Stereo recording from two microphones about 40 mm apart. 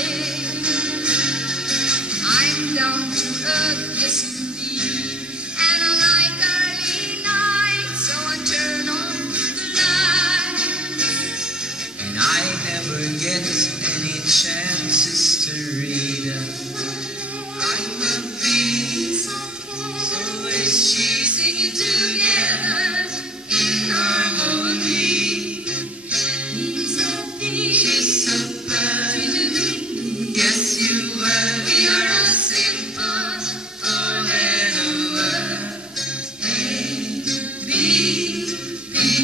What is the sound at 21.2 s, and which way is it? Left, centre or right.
Music, right.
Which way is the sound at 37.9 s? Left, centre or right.
Centre.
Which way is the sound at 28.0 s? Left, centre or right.
Centre.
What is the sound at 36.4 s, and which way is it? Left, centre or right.
Music, centre.